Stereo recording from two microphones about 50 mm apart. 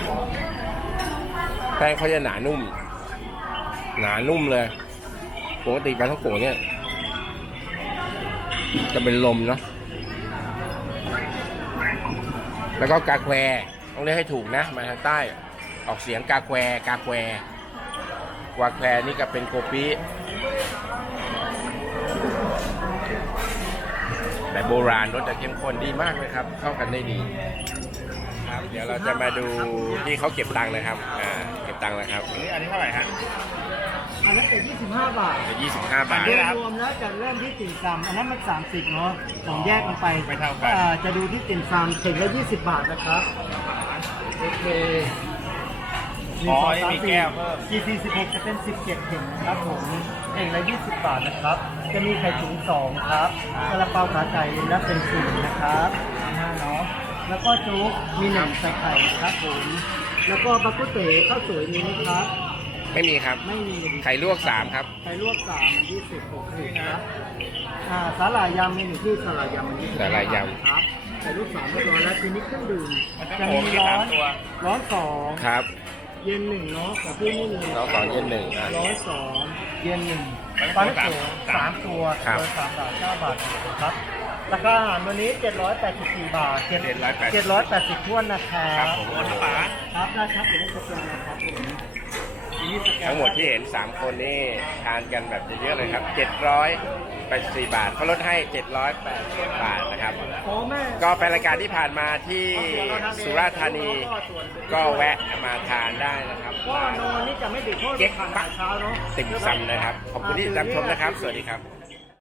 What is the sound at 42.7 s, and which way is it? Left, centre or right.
Speech, left.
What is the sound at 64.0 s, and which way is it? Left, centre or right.
Speech, centre.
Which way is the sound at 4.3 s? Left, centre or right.
Left.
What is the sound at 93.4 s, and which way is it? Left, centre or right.
Speech, left.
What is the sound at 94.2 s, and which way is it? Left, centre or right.
Speech, left.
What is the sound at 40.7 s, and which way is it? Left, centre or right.
Speech, right.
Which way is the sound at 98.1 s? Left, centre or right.
Left.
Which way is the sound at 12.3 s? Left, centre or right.
Centre.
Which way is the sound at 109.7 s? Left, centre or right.
Left.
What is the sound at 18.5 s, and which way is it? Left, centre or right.
Speech, left.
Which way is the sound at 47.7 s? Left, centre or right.
Centre.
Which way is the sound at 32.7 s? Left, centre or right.
Right.